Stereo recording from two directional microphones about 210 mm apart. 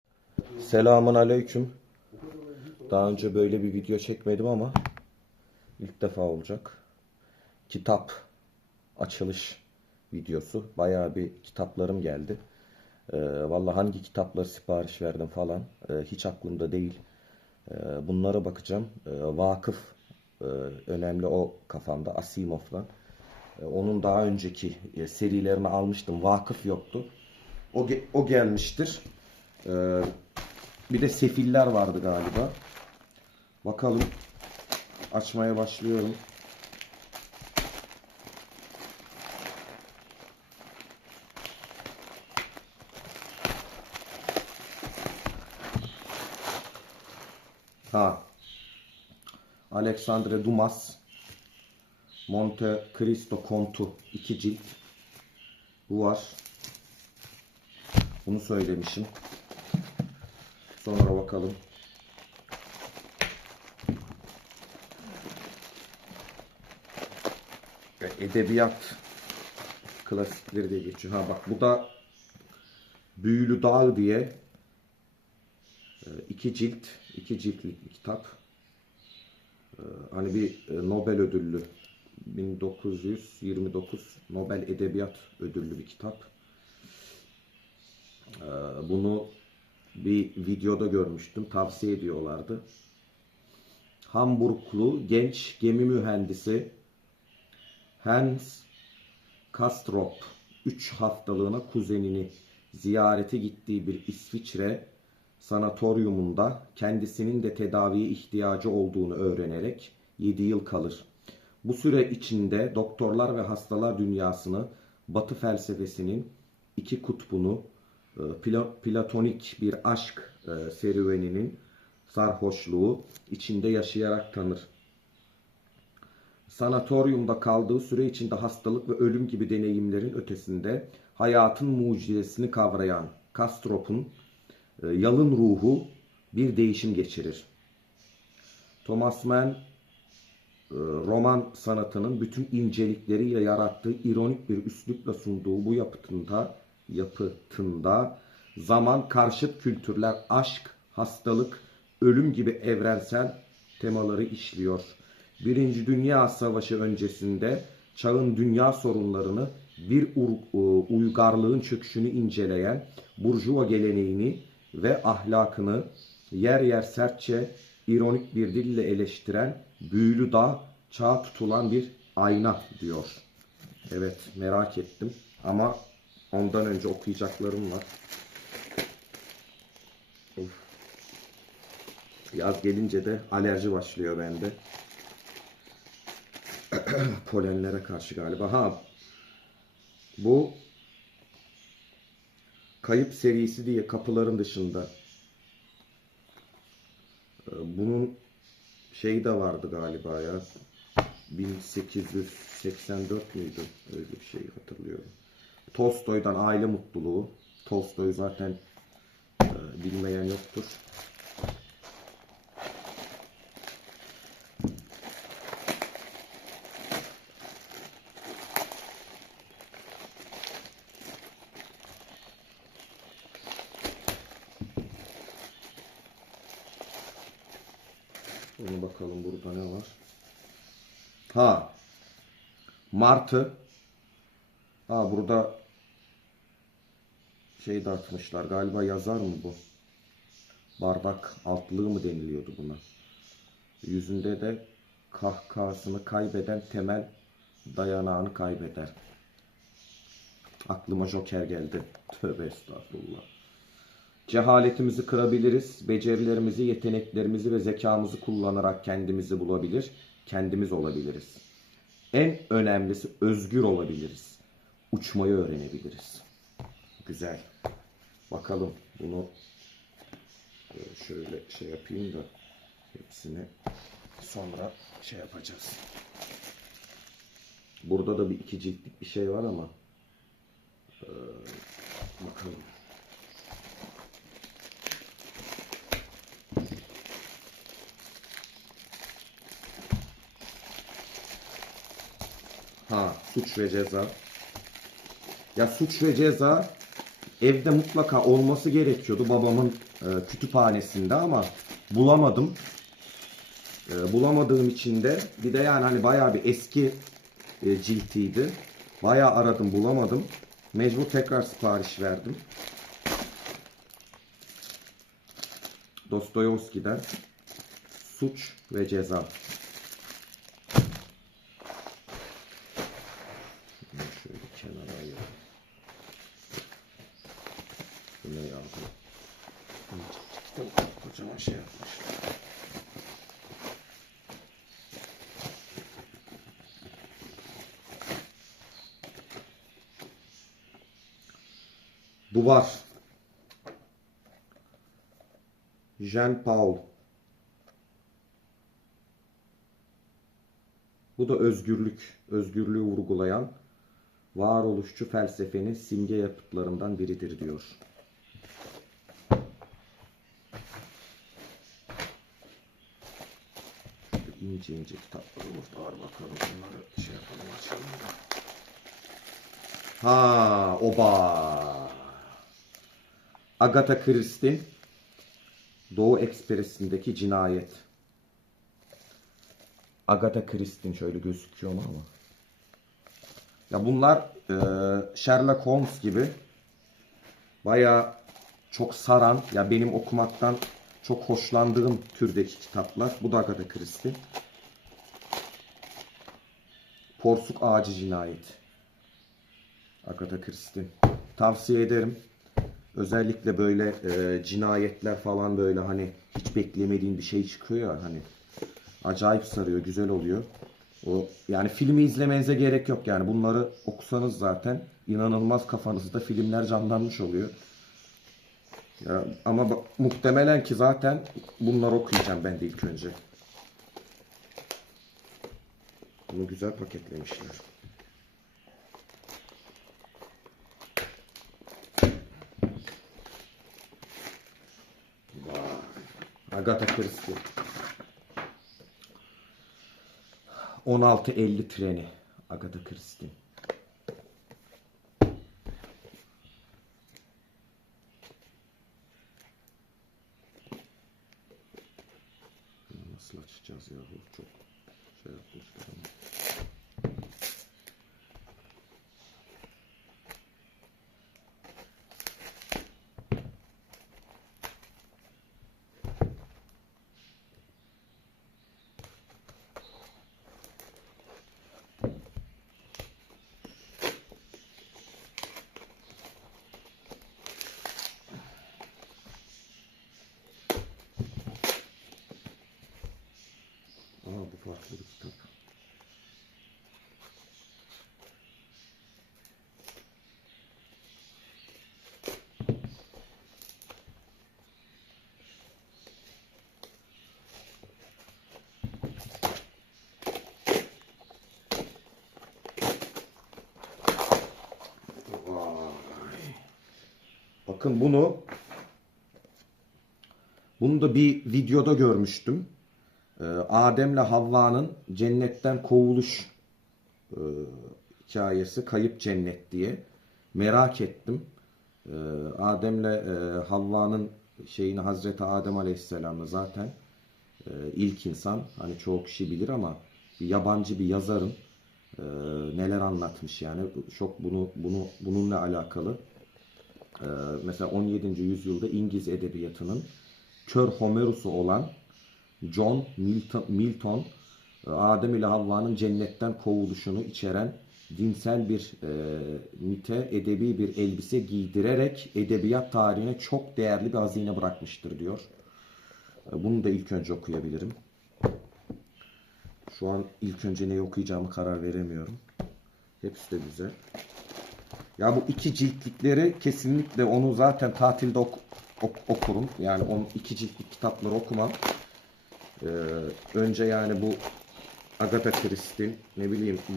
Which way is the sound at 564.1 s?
10° right (ahead or behind).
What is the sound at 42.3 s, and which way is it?
Crumpling, 5° right (ahead or behind).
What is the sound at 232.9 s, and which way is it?
Speech, 25° right (ahead or behind).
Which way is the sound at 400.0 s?
25° right (ahead or behind).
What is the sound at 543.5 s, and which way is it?
Speech, 25° right (ahead or behind).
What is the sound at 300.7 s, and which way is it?
Speech, 25° right (ahead or behind).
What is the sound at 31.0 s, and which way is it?
Speech, 20° right (ahead or behind).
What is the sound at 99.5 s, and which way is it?
Speech, 25° right (ahead or behind).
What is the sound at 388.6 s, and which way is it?
Speech, 25° right (ahead or behind).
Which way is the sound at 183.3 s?
20° right (ahead or behind).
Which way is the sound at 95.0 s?
25° right (ahead or behind).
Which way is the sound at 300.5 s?
35° right (ahead or behind).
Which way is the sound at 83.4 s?
20° right (ahead or behind).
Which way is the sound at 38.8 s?
10° right (ahead or behind).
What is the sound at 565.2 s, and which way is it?
Speech, 20° right (ahead or behind).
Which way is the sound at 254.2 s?
25° right (ahead or behind).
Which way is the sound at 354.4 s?
30° right (ahead or behind).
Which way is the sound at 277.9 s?
30° right (ahead or behind).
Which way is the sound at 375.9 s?
25° right (ahead or behind).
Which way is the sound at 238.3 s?
35° right (ahead or behind).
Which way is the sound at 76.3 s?
25° right (ahead or behind).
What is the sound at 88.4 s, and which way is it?
Speech, 30° right (ahead or behind).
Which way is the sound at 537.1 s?
35° right (ahead or behind).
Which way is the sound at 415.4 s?
25° right (ahead or behind).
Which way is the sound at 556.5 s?
20° right (ahead or behind).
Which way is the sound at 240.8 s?
40° right (ahead or behind).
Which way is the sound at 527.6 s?
25° right (ahead or behind).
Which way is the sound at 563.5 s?
25° right (ahead or behind).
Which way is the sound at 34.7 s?
10° right (ahead or behind).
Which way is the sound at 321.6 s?
10° right (ahead or behind).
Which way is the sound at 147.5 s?
25° right (ahead or behind).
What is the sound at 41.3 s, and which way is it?
Run, 5° right (ahead or behind).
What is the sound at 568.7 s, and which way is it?
Crumpling, 5° right (ahead or behind).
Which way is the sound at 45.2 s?
Centre (ahead or behind).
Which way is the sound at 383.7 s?
25° right (ahead or behind).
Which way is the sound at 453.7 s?
35° right (ahead or behind).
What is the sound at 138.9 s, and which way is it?
Speech, 25° right (ahead or behind).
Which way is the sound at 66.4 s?
Centre (ahead or behind).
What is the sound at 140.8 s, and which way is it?
Speech, 25° right (ahead or behind).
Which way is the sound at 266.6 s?
5° right (ahead or behind).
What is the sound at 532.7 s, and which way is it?
Speech, 25° right (ahead or behind).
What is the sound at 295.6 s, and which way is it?
Speech, 20° right (ahead or behind).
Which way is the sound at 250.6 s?
25° right (ahead or behind).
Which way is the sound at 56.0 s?
20° right (ahead or behind).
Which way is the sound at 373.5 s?
25° right (ahead or behind).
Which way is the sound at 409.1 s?
20° right (ahead or behind).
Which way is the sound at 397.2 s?
20° right (ahead or behind).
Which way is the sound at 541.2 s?
40° right (ahead or behind).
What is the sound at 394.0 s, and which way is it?
Speech, 20° right (ahead or behind).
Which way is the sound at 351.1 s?
25° right (ahead or behind).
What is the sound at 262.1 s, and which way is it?
Speech, 25° right (ahead or behind).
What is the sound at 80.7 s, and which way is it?
Speech, 25° right (ahead or behind).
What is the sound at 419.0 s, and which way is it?
Speech, 25° right (ahead or behind).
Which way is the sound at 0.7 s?
20° right (ahead or behind).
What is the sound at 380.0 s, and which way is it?
Speech, 25° right (ahead or behind).